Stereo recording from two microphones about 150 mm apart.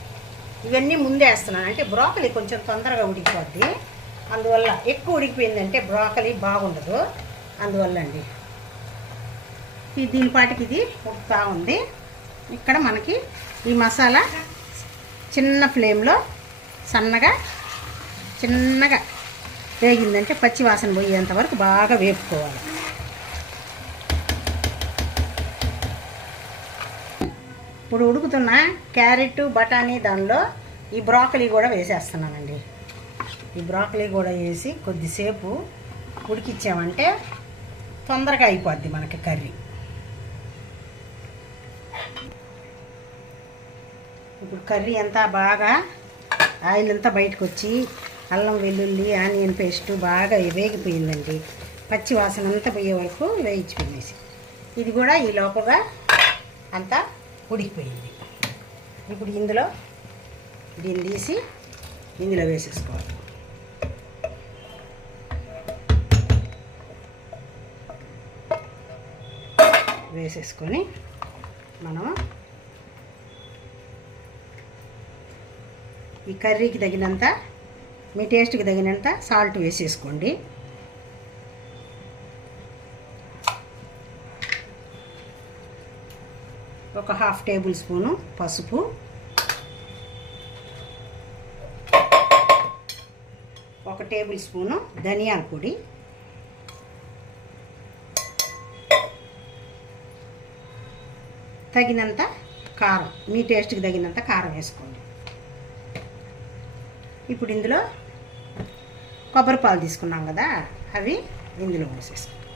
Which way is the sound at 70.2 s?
65° right (ahead or behind).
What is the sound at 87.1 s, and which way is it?
A woman's voice, 75° right (ahead or behind).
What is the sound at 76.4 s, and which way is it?
A woman's voice, 90° right.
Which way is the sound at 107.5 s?
80° right.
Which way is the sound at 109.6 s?
90° right.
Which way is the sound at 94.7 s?
60° right (ahead or behind).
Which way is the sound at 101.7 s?
90° right.